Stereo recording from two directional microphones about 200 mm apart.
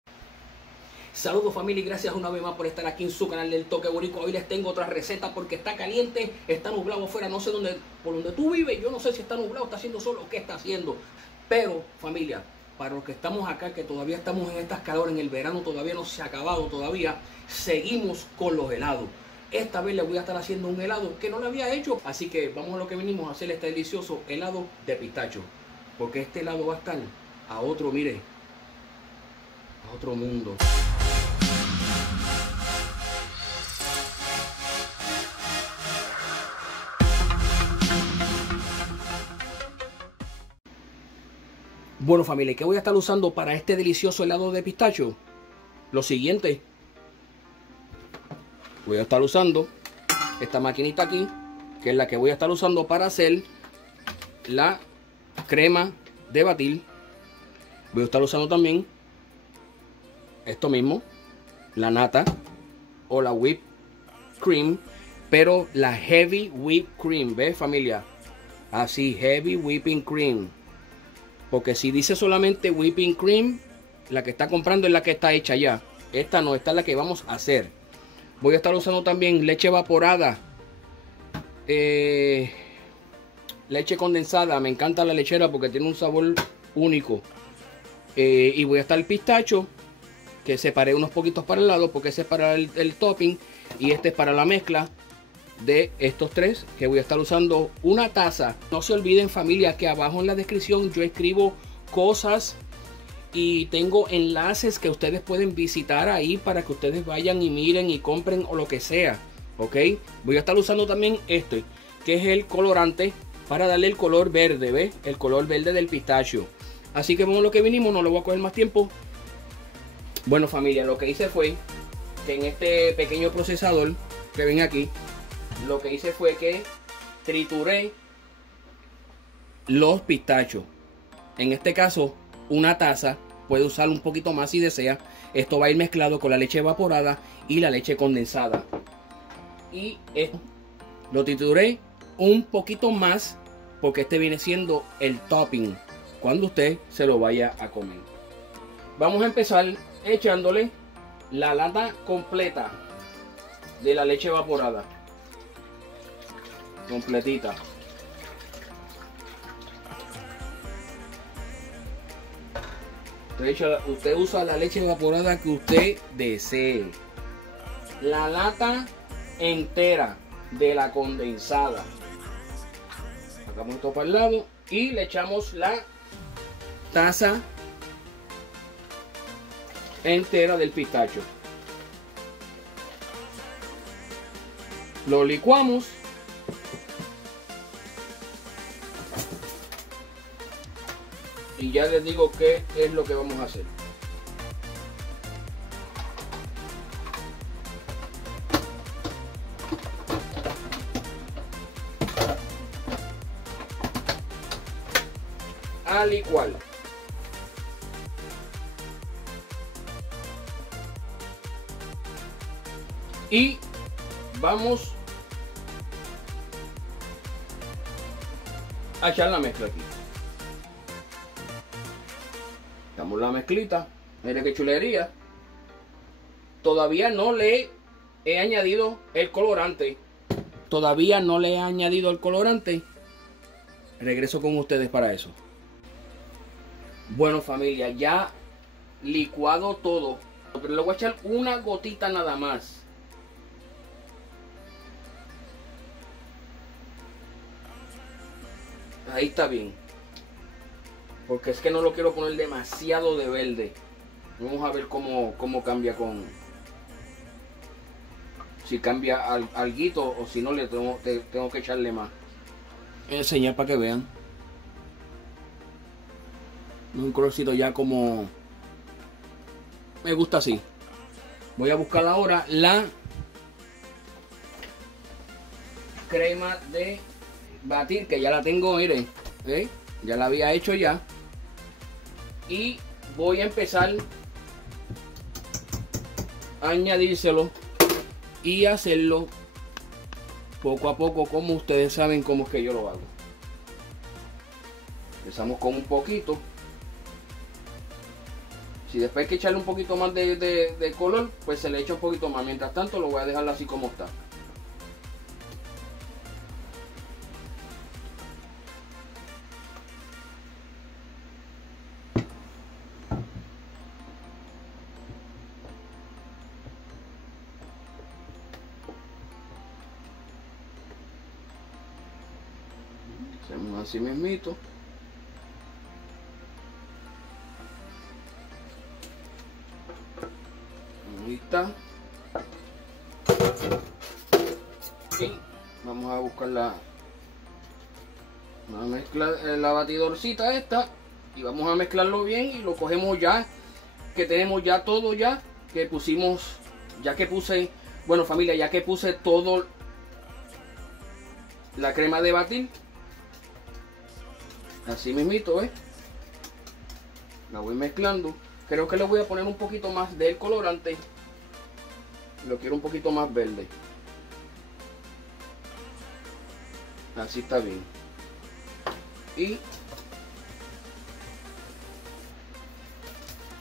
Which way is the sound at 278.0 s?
35° right (ahead or behind).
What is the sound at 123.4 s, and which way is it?
Speech, 45° right (ahead or behind).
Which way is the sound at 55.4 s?
45° left (ahead or behind).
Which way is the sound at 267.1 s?
20° right (ahead or behind).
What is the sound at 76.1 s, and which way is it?
Speech, 25° left (ahead or behind).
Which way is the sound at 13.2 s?
Centre (ahead or behind).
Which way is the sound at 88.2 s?
40° left (ahead or behind).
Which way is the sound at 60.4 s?
20° left (ahead or behind).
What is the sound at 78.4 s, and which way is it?
Speech, 55° left (ahead or behind).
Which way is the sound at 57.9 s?
35° left (ahead or behind).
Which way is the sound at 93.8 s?
50° left (ahead or behind).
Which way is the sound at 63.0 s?
20° left (ahead or behind).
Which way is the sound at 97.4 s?
35° left (ahead or behind).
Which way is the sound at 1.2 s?
Centre (ahead or behind).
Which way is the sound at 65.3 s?
50° left (ahead or behind).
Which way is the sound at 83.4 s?
20° left (ahead or behind).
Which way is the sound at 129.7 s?
45° right (ahead or behind).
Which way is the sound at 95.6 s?
50° left (ahead or behind).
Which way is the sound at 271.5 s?
50° right (ahead or behind).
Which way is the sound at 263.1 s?
40° right (ahead or behind).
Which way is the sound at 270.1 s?
25° right (ahead or behind).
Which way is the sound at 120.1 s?
50° right (ahead or behind).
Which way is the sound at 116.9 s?
45° left (ahead or behind).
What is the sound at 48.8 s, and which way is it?
Speech, 35° left (ahead or behind).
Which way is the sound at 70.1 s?
15° left (ahead or behind).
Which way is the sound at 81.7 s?
50° left (ahead or behind).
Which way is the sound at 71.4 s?
25° left (ahead or behind).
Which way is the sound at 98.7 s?
30° left (ahead or behind).